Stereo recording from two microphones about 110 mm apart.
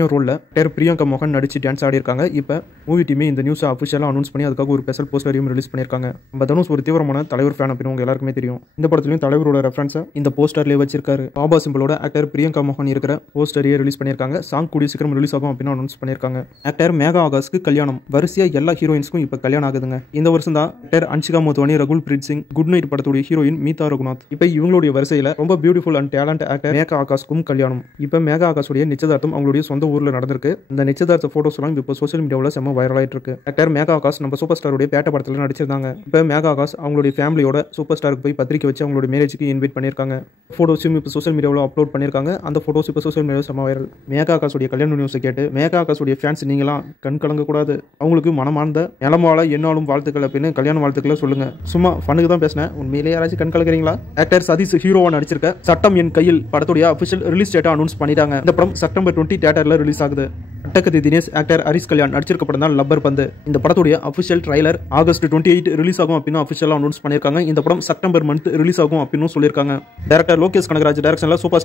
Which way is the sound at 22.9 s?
15° left (ahead or behind).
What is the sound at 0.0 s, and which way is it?
Speech, 30° left (ahead or behind).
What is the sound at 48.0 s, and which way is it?
Speech, 20° left (ahead or behind).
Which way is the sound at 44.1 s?
20° left (ahead or behind).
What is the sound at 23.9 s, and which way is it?
Speech, 30° left (ahead or behind).